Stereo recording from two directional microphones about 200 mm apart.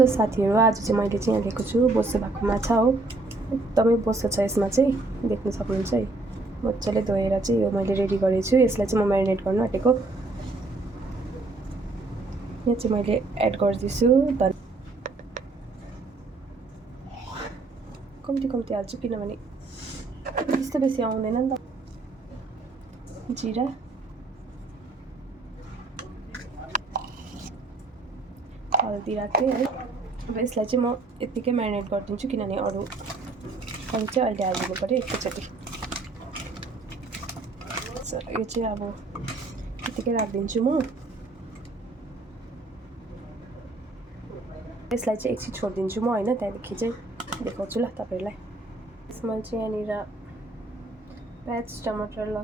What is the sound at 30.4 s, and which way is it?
Speech, 35° right (ahead or behind).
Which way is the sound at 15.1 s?
40° right (ahead or behind).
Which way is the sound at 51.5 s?
15° right (ahead or behind).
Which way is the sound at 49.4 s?
10° right (ahead or behind).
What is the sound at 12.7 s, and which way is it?
A woman's voice, 30° right (ahead or behind).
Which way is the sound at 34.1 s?
30° right (ahead or behind).